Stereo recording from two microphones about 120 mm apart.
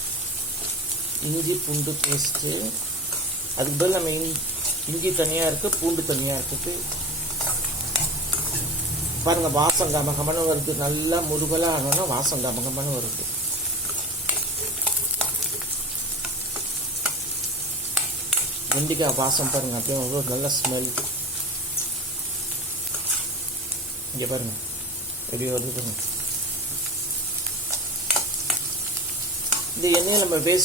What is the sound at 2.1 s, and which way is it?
Speech, 35° right (ahead or behind).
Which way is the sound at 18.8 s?
35° right (ahead or behind).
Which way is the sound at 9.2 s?
35° right (ahead or behind).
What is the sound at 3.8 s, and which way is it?
Frying, 20° right (ahead or behind).